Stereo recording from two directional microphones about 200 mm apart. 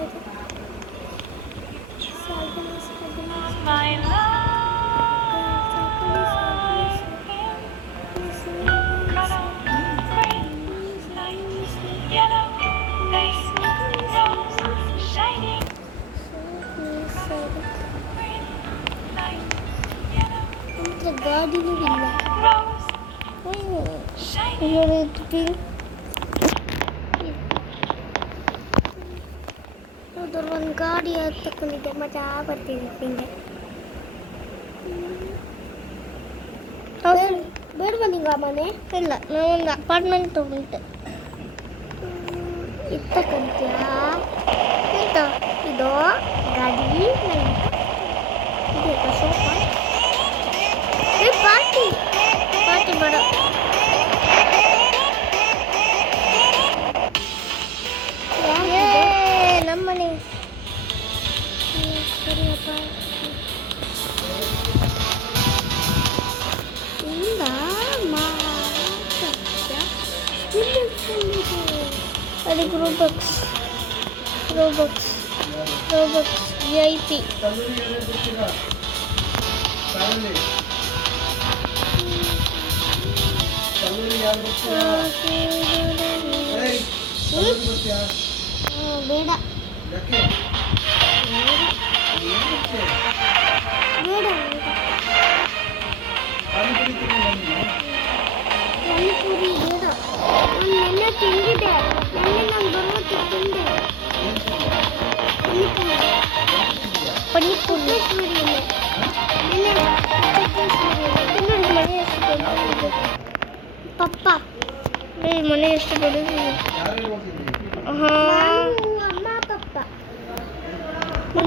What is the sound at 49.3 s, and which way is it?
Music, 55° right (ahead or behind).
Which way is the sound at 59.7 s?
10° right (ahead or behind).